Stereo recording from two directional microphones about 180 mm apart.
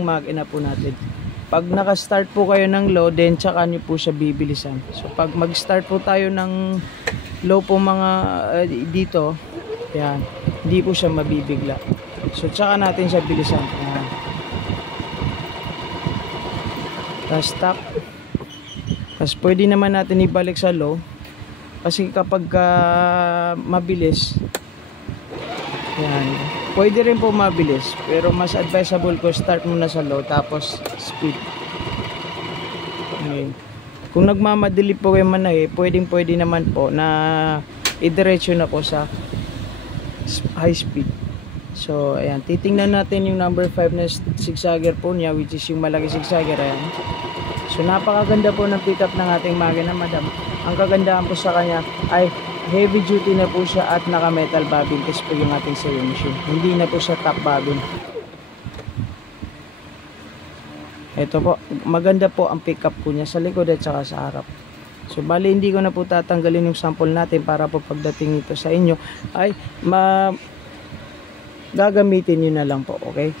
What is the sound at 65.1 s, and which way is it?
Speech, 35° left (ahead or behind).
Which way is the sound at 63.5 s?
20° left (ahead or behind).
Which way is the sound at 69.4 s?
30° left (ahead or behind).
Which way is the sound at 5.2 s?
50° left (ahead or behind).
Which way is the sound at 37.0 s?
50° left (ahead or behind).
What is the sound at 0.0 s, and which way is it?
Speech, 40° left (ahead or behind).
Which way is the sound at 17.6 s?
45° left (ahead or behind).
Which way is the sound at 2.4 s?
45° left (ahead or behind).